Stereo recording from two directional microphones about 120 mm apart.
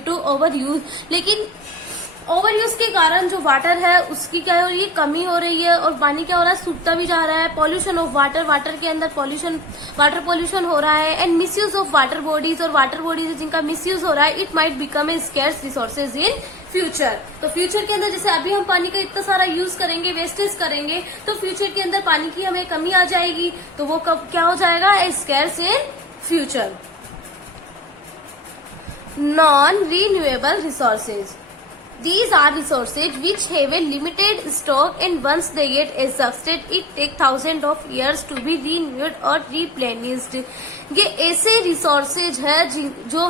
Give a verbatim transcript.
To over use, लेकिन over use के कारण जो वाटर है उसकी क्या हो रही है, कमी हो रही है और पानी क्या हो रहा है, सूखता भी जा रहा है। पॉल्यूशन ऑफ वाटर, वाटर के अंदर पॉल्यूशन, वाटर पॉल्यूशन हो रहा है। And misuse of water bodies, और वाटर बॉडीज जिनका मिसयूज हो रहा है, it might become a scarce resources in future. तो फ्यूचर के अंदर जैसे अभी हम पानी का इतना सारा यूज करेंगे, वेस्टेज करेंगे, तो फ्यूचर के अंदर पानी की हमें कमी आ जाएगी, तो वो कब क्या हो जाएगा, ए scarce in future. Non renewable resources, these are resources which have a limited stock and once they get exhausted it take thousands of years to be renewed or replenished। ये ऐसे resources है जो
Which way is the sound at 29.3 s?
25° right (ahead or behind).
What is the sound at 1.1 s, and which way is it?
A woman's voice, 35° right (ahead or behind).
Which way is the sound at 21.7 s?
25° right (ahead or behind).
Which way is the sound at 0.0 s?
40° right (ahead or behind).